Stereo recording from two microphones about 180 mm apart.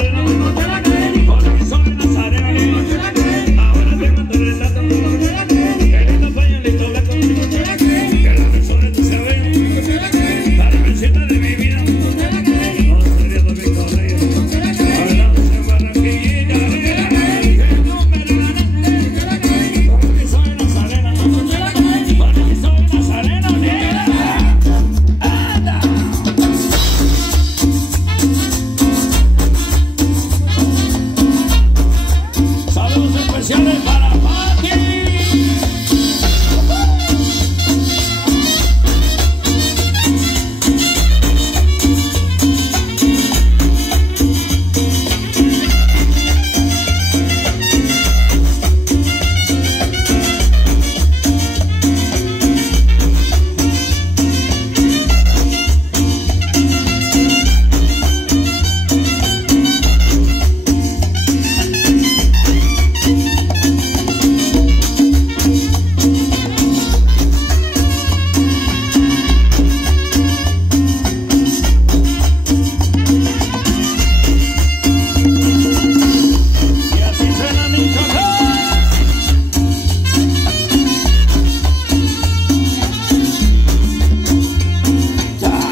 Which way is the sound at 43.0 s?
35° left (ahead or behind).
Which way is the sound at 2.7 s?
40° left (ahead or behind).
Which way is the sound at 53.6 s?
40° left (ahead or behind).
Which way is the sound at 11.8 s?
55° left (ahead or behind).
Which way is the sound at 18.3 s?
60° left (ahead or behind).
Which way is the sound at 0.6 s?
10° left (ahead or behind).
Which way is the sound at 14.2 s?
55° left (ahead or behind).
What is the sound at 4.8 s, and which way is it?
Music, 45° left (ahead or behind).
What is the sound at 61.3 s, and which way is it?
Music, 40° left (ahead or behind).